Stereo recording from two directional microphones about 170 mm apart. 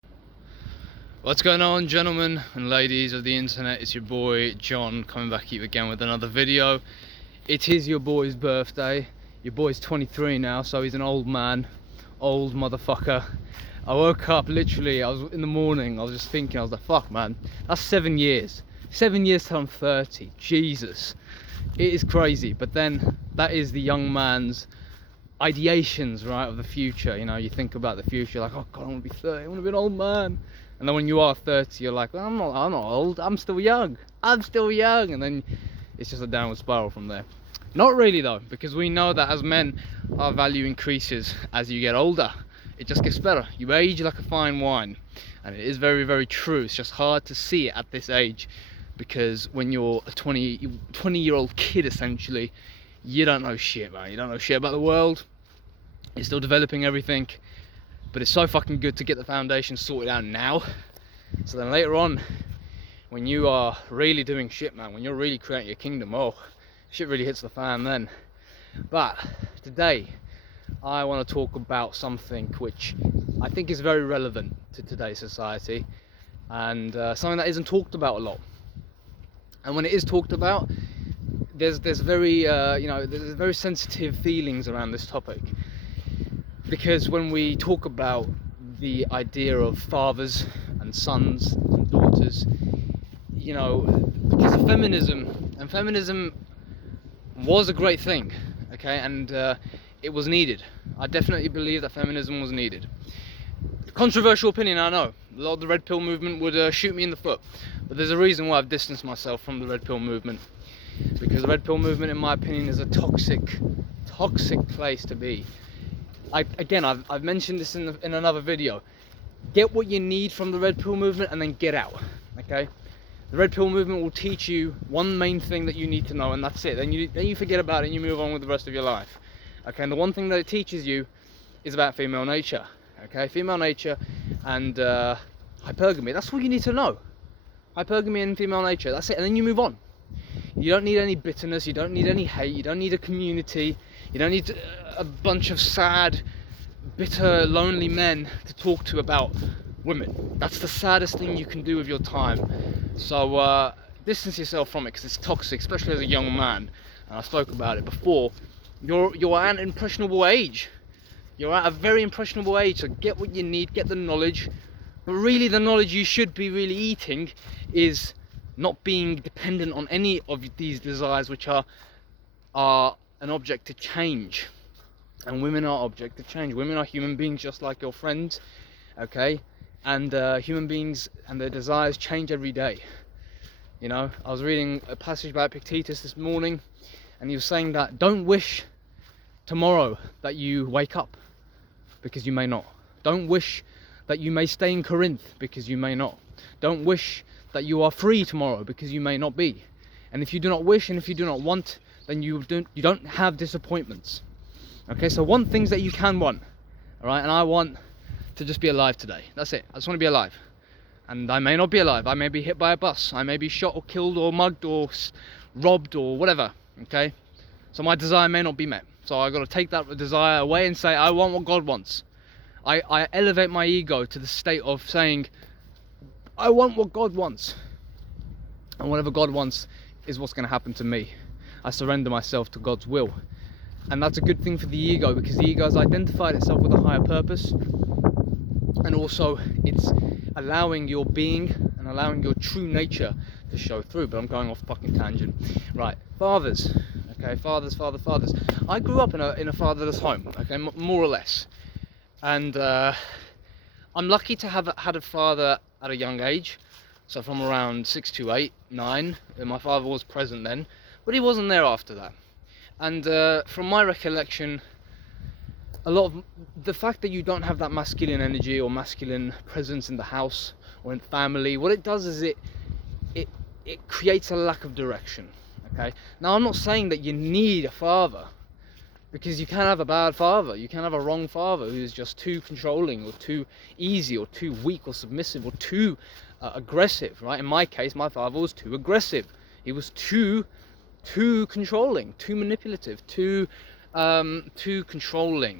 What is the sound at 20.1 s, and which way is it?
Speech, 5° right (ahead or behind).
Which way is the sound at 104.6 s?
5° right (ahead or behind).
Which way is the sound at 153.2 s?
10° right (ahead or behind).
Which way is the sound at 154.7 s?
15° right (ahead or behind).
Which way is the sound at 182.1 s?
15° right (ahead or behind).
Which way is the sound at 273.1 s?
15° right (ahead or behind).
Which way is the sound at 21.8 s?
15° right (ahead or behind).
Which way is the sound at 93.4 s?
15° right (ahead or behind).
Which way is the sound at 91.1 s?
15° right (ahead or behind).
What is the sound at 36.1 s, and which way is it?
Speech, 5° right (ahead or behind).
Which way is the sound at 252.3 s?
10° right (ahead or behind).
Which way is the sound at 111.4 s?
15° right (ahead or behind).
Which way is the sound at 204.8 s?
20° right (ahead or behind).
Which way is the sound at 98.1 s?
10° right (ahead or behind).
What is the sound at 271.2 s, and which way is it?
Speech, 10° right (ahead or behind).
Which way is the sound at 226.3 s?
10° right (ahead or behind).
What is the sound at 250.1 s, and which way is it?
Speech, 15° right (ahead or behind).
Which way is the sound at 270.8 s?
30° right (ahead or behind).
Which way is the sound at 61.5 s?
10° right (ahead or behind).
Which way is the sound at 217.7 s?
10° right (ahead or behind).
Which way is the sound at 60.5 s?
20° right (ahead or behind).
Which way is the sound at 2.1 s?
15° right (ahead or behind).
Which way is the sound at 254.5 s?
10° right (ahead or behind).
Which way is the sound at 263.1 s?
5° right (ahead or behind).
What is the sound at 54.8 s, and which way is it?
Speech, 20° right (ahead or behind).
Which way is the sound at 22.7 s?
10° right (ahead or behind).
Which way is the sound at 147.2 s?
15° right (ahead or behind).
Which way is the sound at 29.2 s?
10° right (ahead or behind).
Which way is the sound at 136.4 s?
10° right (ahead or behind).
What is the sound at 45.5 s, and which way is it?
Speech, 10° right (ahead or behind).